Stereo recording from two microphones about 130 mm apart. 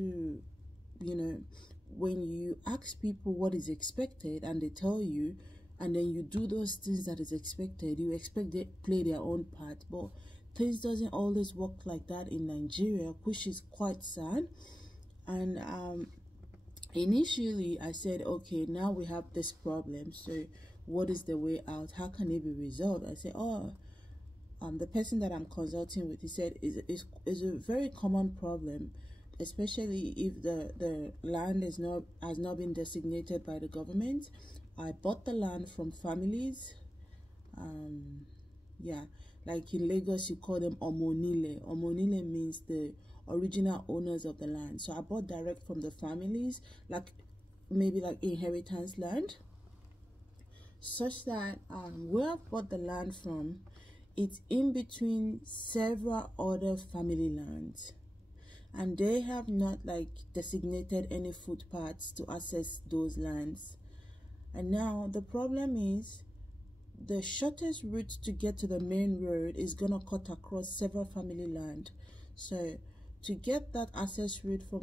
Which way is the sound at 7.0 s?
35° right (ahead or behind).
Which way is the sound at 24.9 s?
35° right (ahead or behind).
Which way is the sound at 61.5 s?
25° left (ahead or behind).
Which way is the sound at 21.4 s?
35° right (ahead or behind).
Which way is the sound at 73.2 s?
10° left (ahead or behind).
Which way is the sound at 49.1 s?
35° right (ahead or behind).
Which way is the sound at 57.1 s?
10° left (ahead or behind).